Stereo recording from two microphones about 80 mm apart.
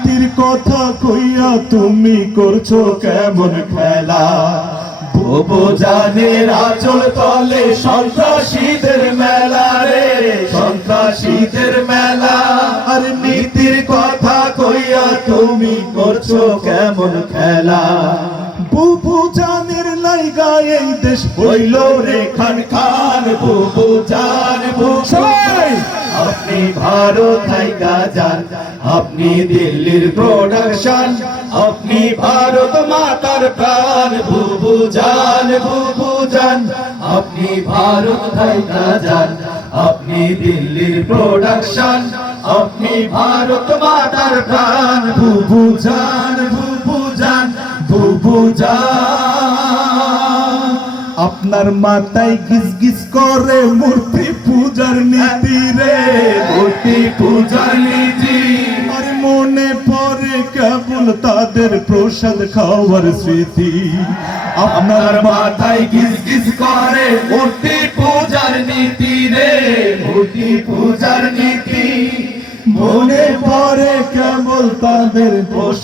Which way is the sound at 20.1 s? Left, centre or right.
Right.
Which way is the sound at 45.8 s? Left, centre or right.
Right.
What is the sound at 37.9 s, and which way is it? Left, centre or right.
Speech, right.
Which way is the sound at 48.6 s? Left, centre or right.
Right.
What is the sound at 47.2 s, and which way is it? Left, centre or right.
Music, right.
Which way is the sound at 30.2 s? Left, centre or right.
Right.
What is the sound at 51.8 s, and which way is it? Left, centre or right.
Speech, right.